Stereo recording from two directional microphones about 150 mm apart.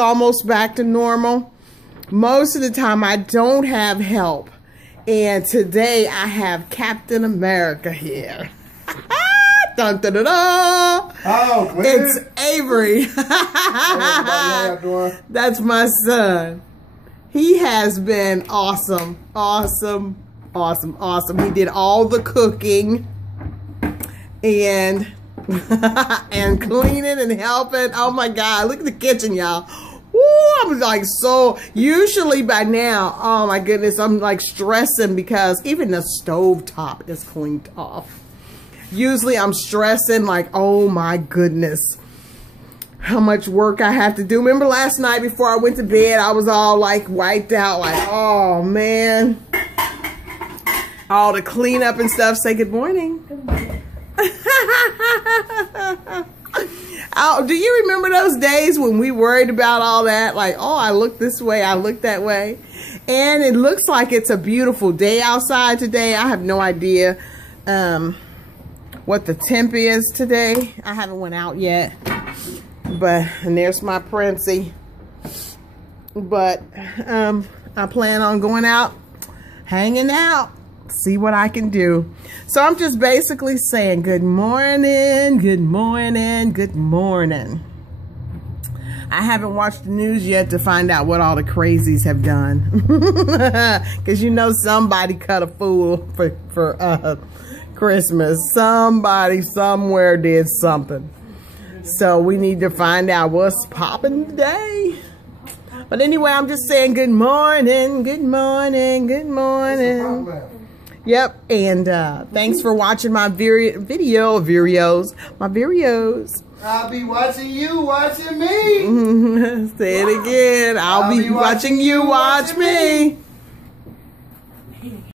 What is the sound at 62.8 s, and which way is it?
A woman's voice, 15° right (ahead or behind).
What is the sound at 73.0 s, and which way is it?
A woman's voice, 15° right (ahead or behind).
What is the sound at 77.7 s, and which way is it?
Speech, 25° right (ahead or behind).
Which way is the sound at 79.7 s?
25° right (ahead or behind).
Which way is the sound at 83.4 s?
20° right (ahead or behind).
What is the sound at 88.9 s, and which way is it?
Speech, 25° right (ahead or behind).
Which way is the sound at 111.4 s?
15° right (ahead or behind).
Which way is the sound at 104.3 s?
25° right (ahead or behind).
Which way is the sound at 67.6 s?
25° right (ahead or behind).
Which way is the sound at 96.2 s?
25° right (ahead or behind).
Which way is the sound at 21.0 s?
5° right (ahead or behind).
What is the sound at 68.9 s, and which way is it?
A woman's voice, 10° right (ahead or behind).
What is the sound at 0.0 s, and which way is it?
Speech, centre (ahead or behind).